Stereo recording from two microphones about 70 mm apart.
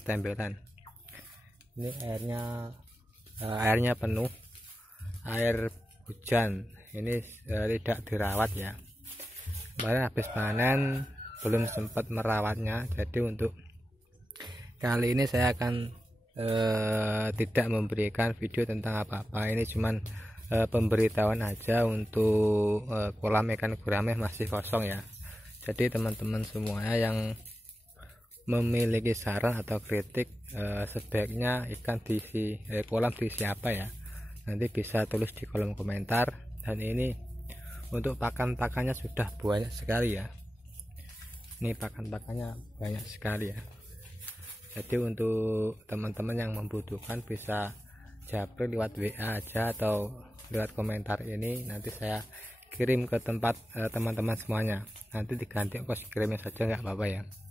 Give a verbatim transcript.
tempelan. Ini airnya uh, airnya penuh, air hujan. Ini uh, tidak dirawat ya. Kemarin habis panen belum sempat merawatnya, jadi untuk kali ini saya akan uh, tidak memberikan video tentang apa-apa. Ini cuman uh, pemberitahuan aja untuk uh, kolam ikan gurame masih kosong ya. Jadi teman-teman semuanya yang memiliki saran atau kritik eh, sebaiknya ikan diisi eh, kolam diisi apa ya, nanti bisa tulis di kolom komentar. Dan ini untuk pakan-pakannya sudah banyak sekali ya, ini pakan-pakannya banyak sekali ya. Jadi untuk teman-teman yang membutuhkan bisa japri lewat W A aja atau lewat komentar ini, nanti saya kirim ke tempat teman-teman eh, semuanya. Nanti diganti ongkos kirimnya saja, nggak apa-apa ya.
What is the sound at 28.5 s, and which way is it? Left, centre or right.
Speech, right.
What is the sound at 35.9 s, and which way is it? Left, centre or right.
Speech, right.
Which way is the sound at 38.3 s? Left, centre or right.
Right.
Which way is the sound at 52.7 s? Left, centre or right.
Right.